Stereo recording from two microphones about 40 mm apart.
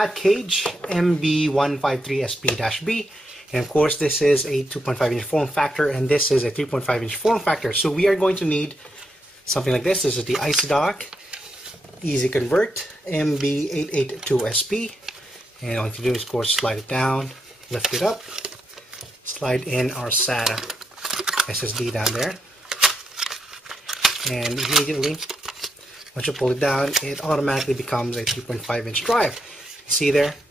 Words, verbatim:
Cage M B one five three S P B, and of course this is a two point five inch form factor, and this is a three point five inch form factor. So we are going to need something like this. This is the IceDock Easy Convert M B eight eighty-two S P, and all you have to do is of course slide it down, lift it up, slide in our SATA S S D down there, and immediately once you pull it down, it automatically becomes a three point five inch drive. See there,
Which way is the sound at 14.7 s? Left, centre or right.
Centre.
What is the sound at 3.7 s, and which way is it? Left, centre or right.
Speech, left.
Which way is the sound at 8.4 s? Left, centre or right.
Left.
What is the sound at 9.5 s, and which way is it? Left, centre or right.
Speech, centre.